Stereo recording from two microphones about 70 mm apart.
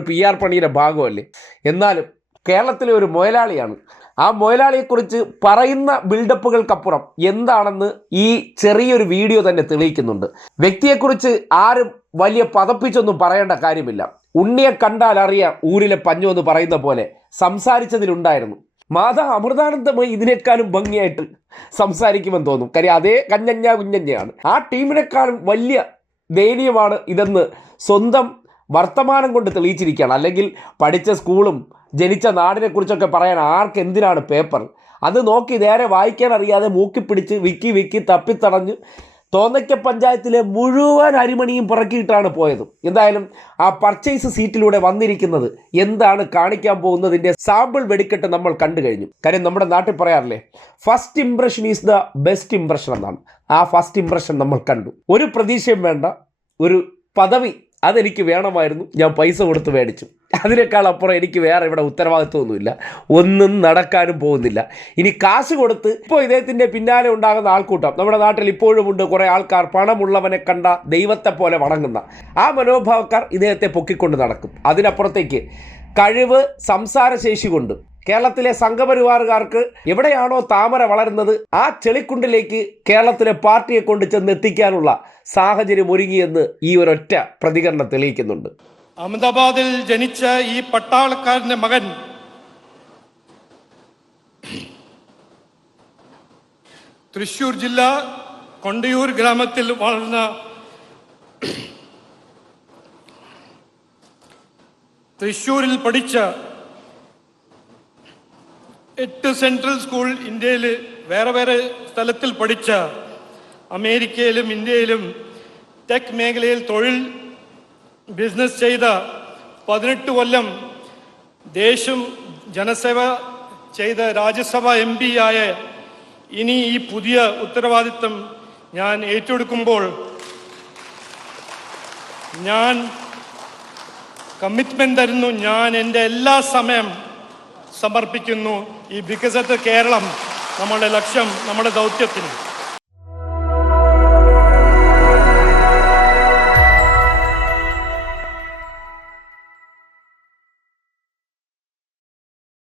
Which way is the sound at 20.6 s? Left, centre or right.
Left.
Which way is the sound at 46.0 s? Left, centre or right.
Left.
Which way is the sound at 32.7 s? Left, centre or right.
Left.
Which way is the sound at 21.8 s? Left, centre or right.
Left.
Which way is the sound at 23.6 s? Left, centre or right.
Left.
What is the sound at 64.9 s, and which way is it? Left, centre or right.
Speech, left.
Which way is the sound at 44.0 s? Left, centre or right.
Left.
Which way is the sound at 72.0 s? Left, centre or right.
Left.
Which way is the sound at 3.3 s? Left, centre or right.
Left.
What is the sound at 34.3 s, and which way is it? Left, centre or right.
Speech, left.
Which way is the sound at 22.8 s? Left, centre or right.
Left.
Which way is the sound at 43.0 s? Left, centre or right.
Left.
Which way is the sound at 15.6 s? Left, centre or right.
Left.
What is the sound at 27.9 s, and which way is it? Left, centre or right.
Speech, left.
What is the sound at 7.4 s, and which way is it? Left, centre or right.
Speech, centre.